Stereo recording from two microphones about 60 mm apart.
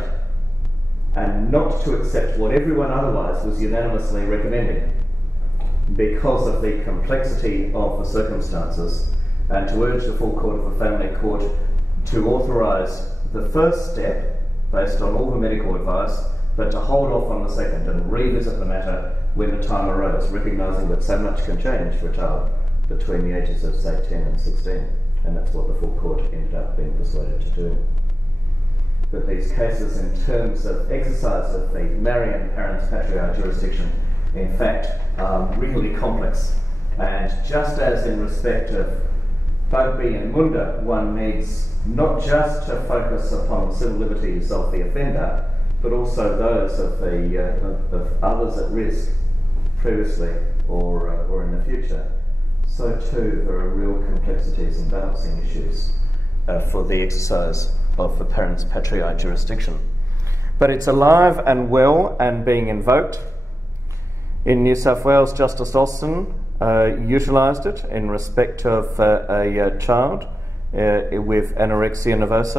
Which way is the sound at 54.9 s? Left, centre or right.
Centre.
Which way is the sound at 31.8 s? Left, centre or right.
Left.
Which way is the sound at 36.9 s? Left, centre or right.
Left.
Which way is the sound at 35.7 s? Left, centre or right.
Left.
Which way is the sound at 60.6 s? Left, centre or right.
Right.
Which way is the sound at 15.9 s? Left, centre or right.
Left.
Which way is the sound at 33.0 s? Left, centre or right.
Left.